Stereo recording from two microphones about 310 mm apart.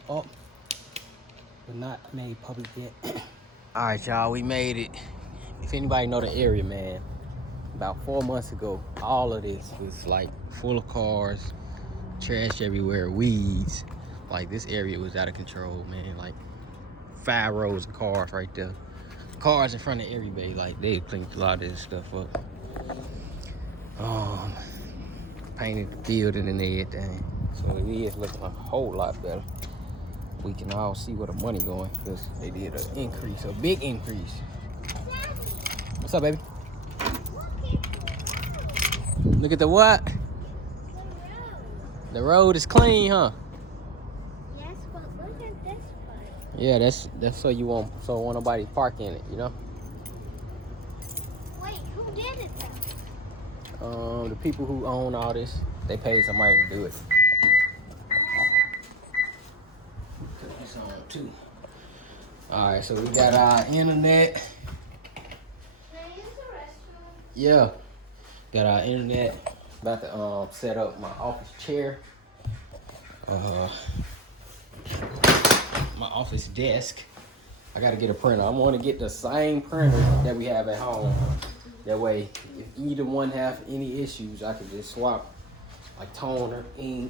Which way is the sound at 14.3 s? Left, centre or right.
Centre.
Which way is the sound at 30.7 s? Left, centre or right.
Centre.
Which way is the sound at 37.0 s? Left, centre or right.
Centre.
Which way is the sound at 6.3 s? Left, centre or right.
Right.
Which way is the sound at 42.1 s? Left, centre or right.
Centre.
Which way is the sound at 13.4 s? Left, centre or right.
Right.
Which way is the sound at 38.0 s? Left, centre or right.
Right.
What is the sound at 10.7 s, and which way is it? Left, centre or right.
Speech, centre.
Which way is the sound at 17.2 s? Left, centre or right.
Centre.